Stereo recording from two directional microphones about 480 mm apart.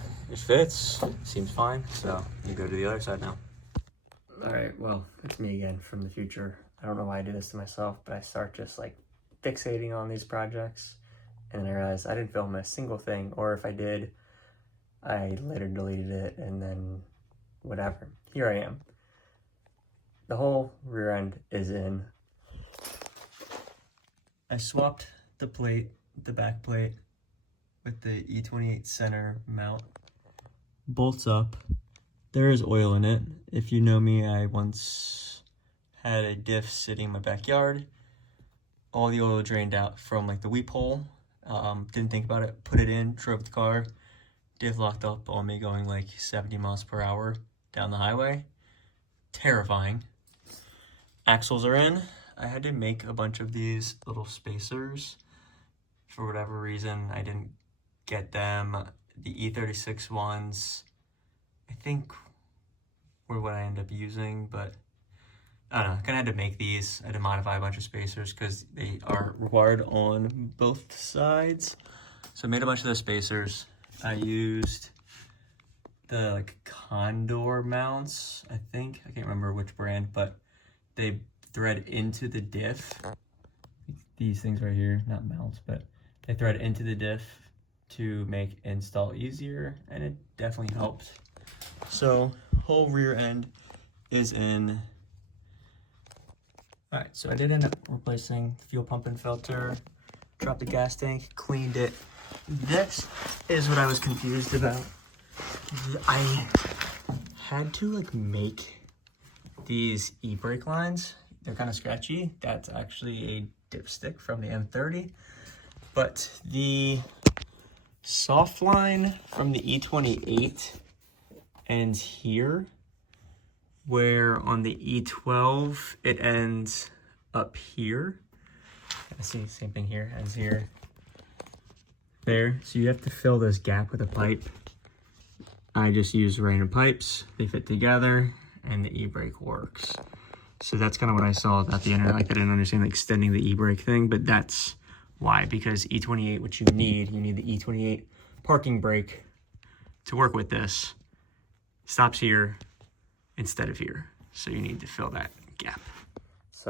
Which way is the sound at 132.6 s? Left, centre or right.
Left.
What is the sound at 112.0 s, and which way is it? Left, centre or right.
Speech, centre.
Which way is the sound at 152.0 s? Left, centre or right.
Centre.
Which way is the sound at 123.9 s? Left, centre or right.
Centre.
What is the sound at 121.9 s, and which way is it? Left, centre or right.
Speech, centre.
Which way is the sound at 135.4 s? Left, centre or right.
Centre.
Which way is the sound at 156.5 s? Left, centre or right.
Centre.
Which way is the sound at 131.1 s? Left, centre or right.
Centre.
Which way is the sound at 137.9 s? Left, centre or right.
Centre.